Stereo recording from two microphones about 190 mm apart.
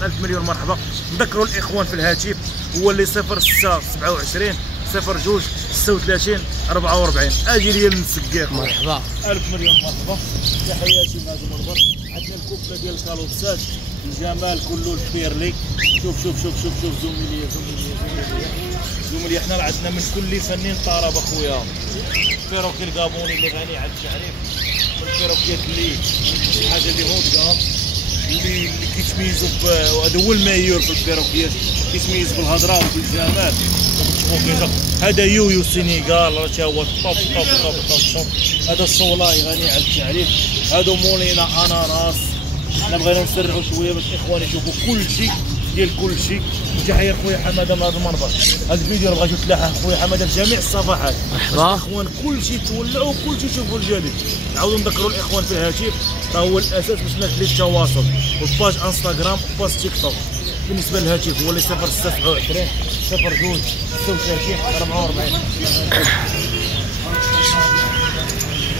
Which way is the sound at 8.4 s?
5° right (ahead or behind).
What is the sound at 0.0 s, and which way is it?
Speech, centre (ahead or behind).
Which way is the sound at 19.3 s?
60° left (ahead or behind).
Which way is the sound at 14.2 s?
30° left (ahead or behind).